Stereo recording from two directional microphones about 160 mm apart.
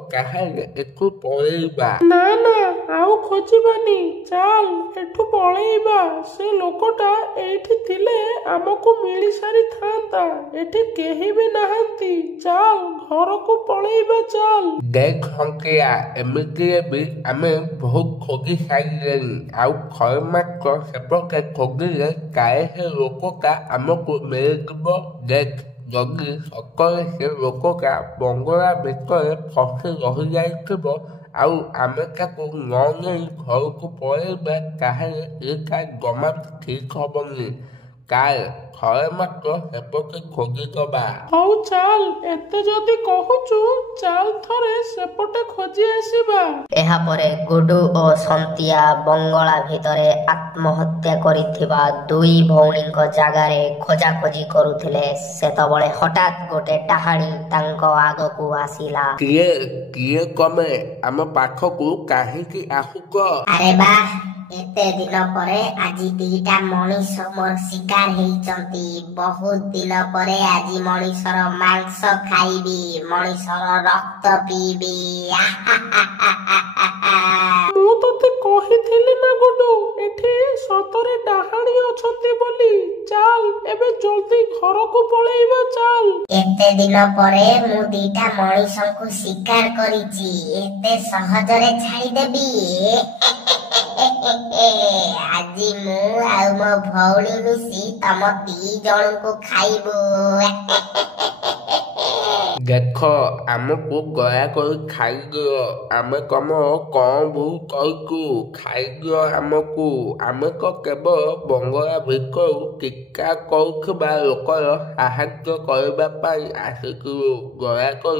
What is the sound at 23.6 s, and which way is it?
A man's voice, 30° left (ahead or behind).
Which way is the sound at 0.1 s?
25° left (ahead or behind).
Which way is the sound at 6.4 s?
15° left (ahead or behind).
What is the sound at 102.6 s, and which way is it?
A man's voice, 25° left (ahead or behind).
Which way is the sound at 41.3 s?
20° left (ahead or behind).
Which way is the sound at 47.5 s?
20° left (ahead or behind).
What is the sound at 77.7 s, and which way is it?
Speech, 15° left (ahead or behind).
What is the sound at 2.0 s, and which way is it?
Speech, 15° left (ahead or behind).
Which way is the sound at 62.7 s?
30° left (ahead or behind).